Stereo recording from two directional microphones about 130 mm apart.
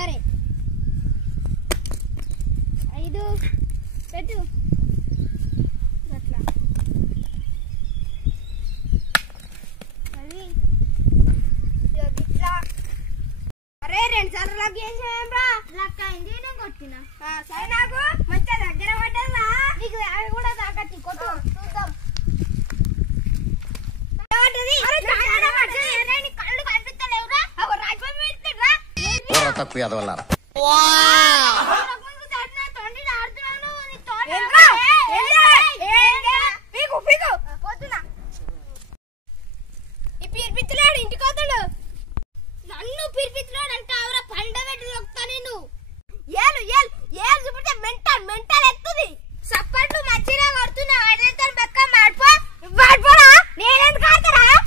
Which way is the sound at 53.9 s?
15° left (ahead or behind).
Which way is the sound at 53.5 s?
40° left (ahead or behind).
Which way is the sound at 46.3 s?
20° right (ahead or behind).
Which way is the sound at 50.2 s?
5° left (ahead or behind).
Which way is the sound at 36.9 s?
15° right (ahead or behind).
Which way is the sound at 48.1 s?
5° left (ahead or behind).